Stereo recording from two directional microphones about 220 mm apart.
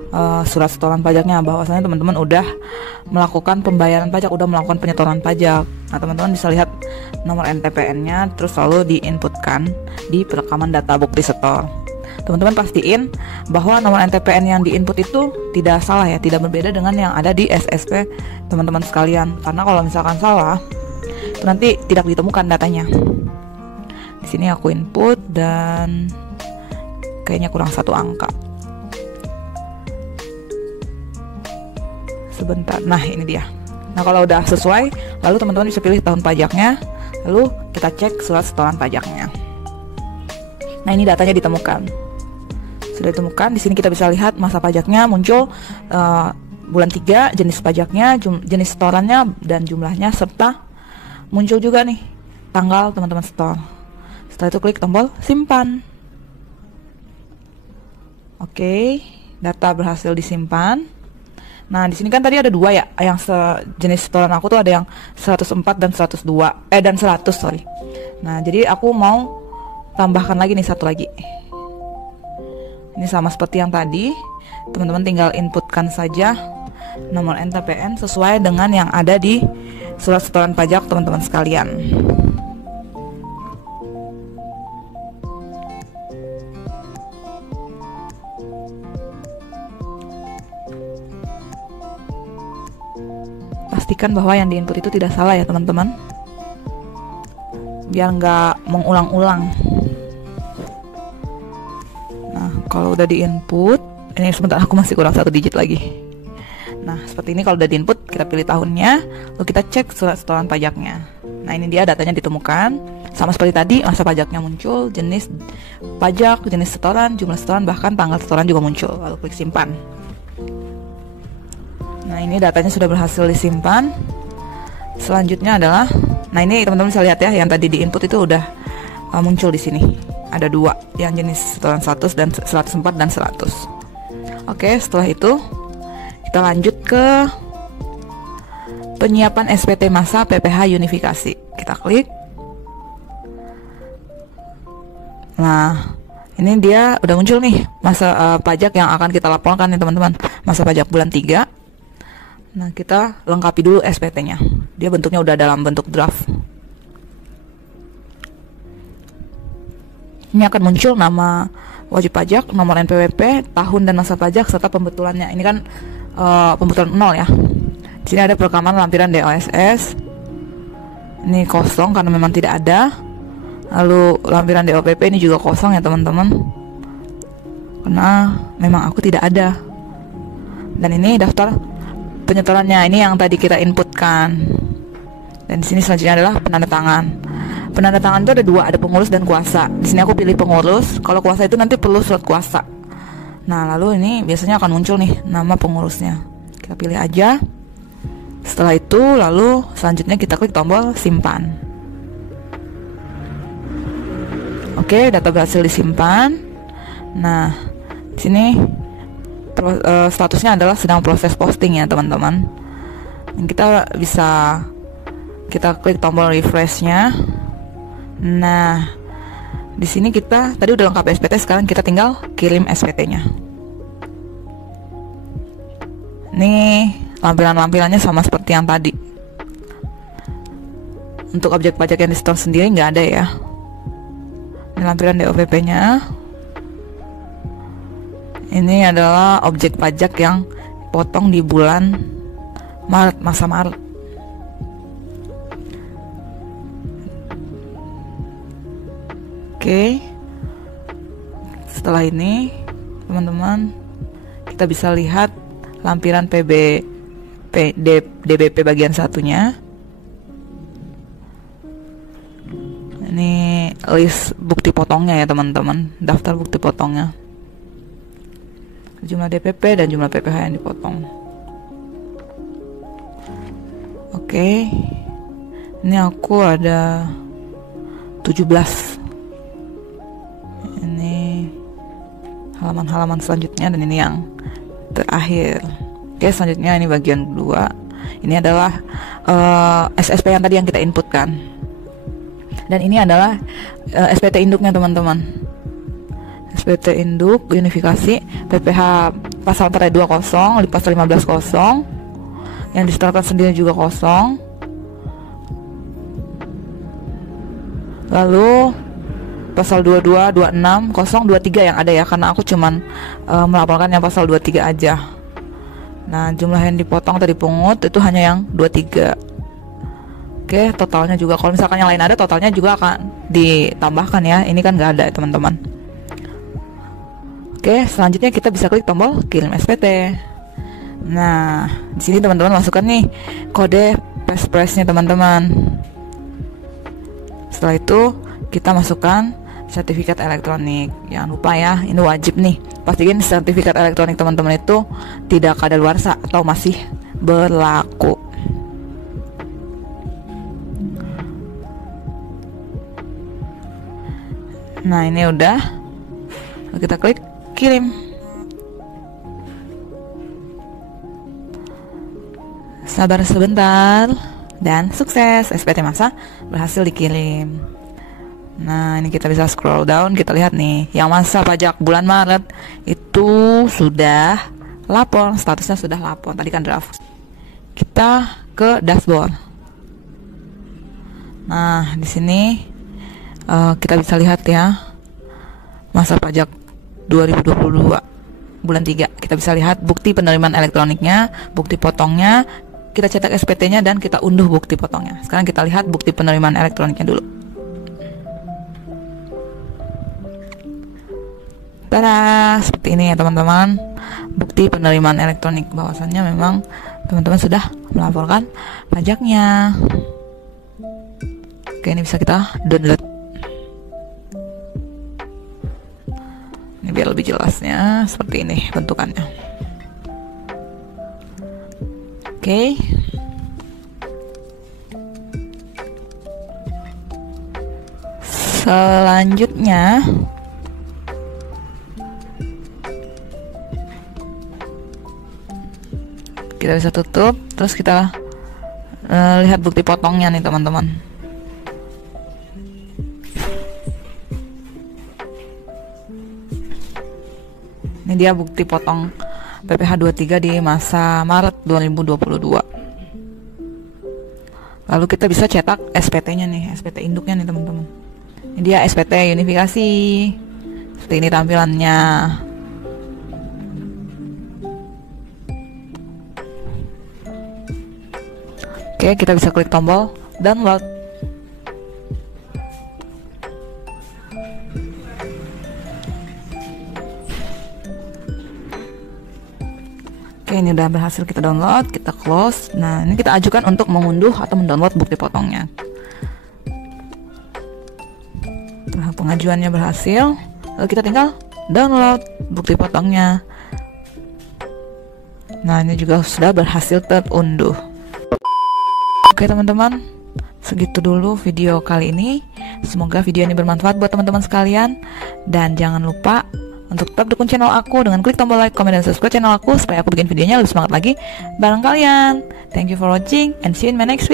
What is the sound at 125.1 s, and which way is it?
Speech, 50° right (ahead or behind).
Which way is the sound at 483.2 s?
55° right (ahead or behind).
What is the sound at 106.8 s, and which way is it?
Speech, 45° right (ahead or behind).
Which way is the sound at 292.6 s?
50° right (ahead or behind).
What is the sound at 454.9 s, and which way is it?
Speech, 45° right (ahead or behind).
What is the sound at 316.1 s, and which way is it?
Speech, 50° right (ahead or behind).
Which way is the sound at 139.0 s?
50° right (ahead or behind).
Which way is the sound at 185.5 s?
50° right (ahead or behind).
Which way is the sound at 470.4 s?
50° right (ahead or behind).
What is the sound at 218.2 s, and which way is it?
Speech, 50° right (ahead or behind).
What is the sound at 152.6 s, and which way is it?
Speech, 45° right (ahead or behind).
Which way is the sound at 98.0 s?
50° right (ahead or behind).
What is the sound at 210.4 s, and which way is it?
Speech, 50° right (ahead or behind).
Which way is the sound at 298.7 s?
50° right (ahead or behind).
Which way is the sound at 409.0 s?
50° right (ahead or behind).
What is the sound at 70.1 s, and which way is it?
Speech, 40° right (ahead or behind).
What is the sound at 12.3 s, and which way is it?
A man's voice, 50° right (ahead or behind).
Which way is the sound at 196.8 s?
50° right (ahead or behind).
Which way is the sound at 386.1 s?
50° right (ahead or behind).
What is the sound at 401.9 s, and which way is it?
Speech, 50° right (ahead or behind).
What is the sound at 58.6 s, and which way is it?
A woman's voice, 40° right (ahead or behind).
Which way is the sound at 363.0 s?
50° right (ahead or behind).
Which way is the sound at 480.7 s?
50° right (ahead or behind).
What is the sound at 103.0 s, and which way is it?
Speech, 50° right (ahead or behind).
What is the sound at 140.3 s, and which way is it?
Speech, 50° right (ahead or behind).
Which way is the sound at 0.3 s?
50° right (ahead or behind).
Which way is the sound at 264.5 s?
50° right (ahead or behind).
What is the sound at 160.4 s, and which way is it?
Speech, 50° right (ahead or behind).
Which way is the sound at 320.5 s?
50° right (ahead or behind).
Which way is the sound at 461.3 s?
50° right (ahead or behind).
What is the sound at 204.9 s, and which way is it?
Speech, 50° right (ahead or behind).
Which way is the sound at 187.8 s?
50° right (ahead or behind).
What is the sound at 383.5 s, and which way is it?
Speech, 60° right (ahead or behind).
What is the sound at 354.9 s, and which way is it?
Speech, 50° right (ahead or behind).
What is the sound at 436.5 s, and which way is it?
Speech, 45° right (ahead or behind).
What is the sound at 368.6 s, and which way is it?
Speech, 50° right (ahead or behind).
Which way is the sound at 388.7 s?
50° right (ahead or behind).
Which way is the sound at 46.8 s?
50° right (ahead or behind).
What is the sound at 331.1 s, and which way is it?
Speech, 45° right (ahead or behind).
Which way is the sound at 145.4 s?
45° right (ahead or behind).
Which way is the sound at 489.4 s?
50° right (ahead or behind).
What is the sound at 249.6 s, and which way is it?
Speech, 50° right (ahead or behind).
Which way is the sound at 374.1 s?
50° right (ahead or behind).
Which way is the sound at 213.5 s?
50° right (ahead or behind).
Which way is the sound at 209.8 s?
55° right (ahead or behind).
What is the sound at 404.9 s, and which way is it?
Speech, 50° right (ahead or behind).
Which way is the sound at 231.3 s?
45° right (ahead or behind).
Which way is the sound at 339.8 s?
50° right (ahead or behind).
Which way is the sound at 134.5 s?
50° right (ahead or behind).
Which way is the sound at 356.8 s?
50° right (ahead or behind).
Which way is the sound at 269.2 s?
45° right (ahead or behind).